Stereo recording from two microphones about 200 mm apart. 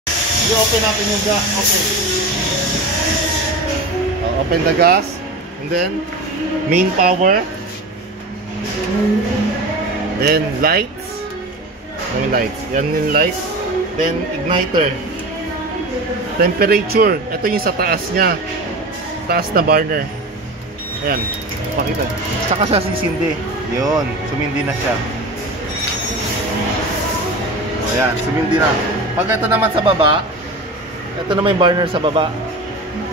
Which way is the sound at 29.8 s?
25° right (ahead or behind).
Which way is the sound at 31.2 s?
25° right (ahead or behind).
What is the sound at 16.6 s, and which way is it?
Speech, 50° right (ahead or behind).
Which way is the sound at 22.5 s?
35° right (ahead or behind).